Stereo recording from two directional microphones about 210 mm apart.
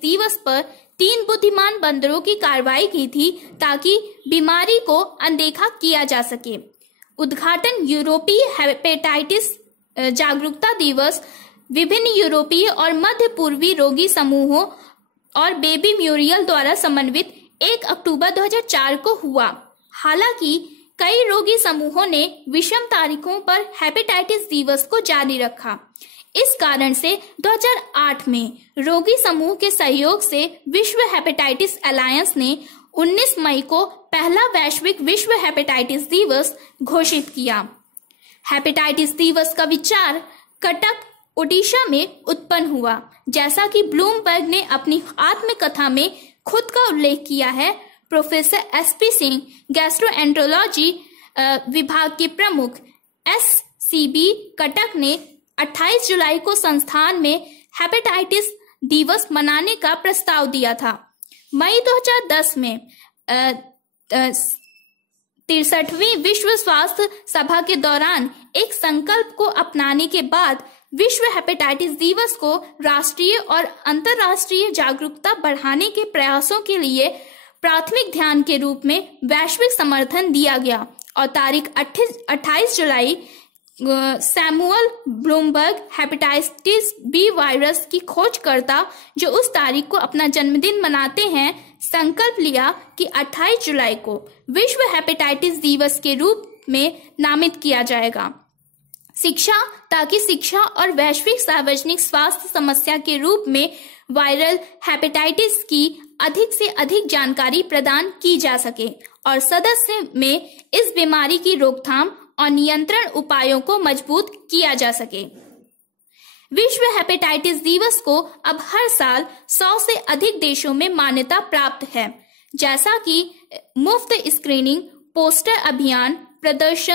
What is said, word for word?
दिवस पर तीन बुद्धिमान बंदरों की कार्रवाई की थी ताकि बीमारी को अनदेखा किया जा सके। उद्घाटन यूरोपीय हेपेटाइटिस जागरूकता दिवस विभिन्न यूरोपीय और मध्य पूर्वी रोगी समूहों और बेबी म्यूरियल द्वारा समन्वित एक अक्टूबर दो हज़ार चार को हुआ। हालांकि कई रोगी समूहों ने विषम तारीखों पर हेपेटाइटिस दिवस को जारी रखा। इस कारण से दो हज़ार आठ में रोगी समूह के सहयोग से विश्व हेपेटाइटिस अलायंस ने उन्नीस मई को पहला वैश्विक विश्व हेपेटाइटिस दिवस घोषित किया। हेपेटाइटिस दिवस का विचार कटक ओडिशा में उत्पन्न हुआ। जैसा कि ब्लूमबर्ग ने अपनी आत्मकथा में खुद का उल्लेख किया है, professor S P Singh gastroenterology विभाग के प्रमुख एस सी बी कटक ने अट्ठाईस जुलाई को संस्थान में हेपेटाइटिस दिवस मनाने का प्रस्ताव दिया था। मई दो हज़ार दस में तिरसठवीं विश्व स्वास्थ्य सभा के दौरान एक संकल्प को अपनाने के बाद विश्व हेपेटाइटिस दिवस को राष्ट्रीय और अंतर्राष्ट्रीय जागरूकता बढ़ाने के प्रयासों के लिए प्राथमिक ध्यान के रूप में वैश्विक समर्थन दिया गया और तारीख अट्ठाईस जुलाई Samuel Bloomberg hepatitis B virus की खोजकर्ता जो उस तारीख को अपना जन्मदिन मनाते हैं, संकल्प लिया कि अट्ठाईस जुलाई को विश्व हेपेटाइटिस दिवस के रूप में नामित किया जाएगा। शिक्षा ताकि शिक्षा और वैश्विक सार्वजनिक स्वास्थ्य समस्या के रूप में वायरल हेपेटाइटिस की अधिक से अधिक जानकारी प्रदान की जा सके और सदस्य में इस बीमारी की रोकथाम और नियंत्रण उपायों को मजबूत किया जा सके। विश्व हेपेटाइटिस दिवस को अब हर साल सौ से अधिक देशों में मान्यता प्राप्त है, जैसा कि मुफ्त स्क्रीनिंग, पोस्टर अभियान, प्रदर्शन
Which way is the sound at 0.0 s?
50° left (ahead or behind).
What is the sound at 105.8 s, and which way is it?
A woman's voice, 50° left (ahead or behind).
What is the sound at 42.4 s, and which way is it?
A woman's voice, 50° left (ahead or behind).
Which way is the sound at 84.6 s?
50° left (ahead or behind).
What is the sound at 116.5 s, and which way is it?
A woman's voice, 50° left (ahead or behind).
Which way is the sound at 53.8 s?
50° left (ahead or behind).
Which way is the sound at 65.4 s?
50° left (ahead or behind).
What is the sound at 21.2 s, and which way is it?
A woman's voice, 50° left (ahead or behind).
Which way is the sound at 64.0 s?
50° left (ahead or behind).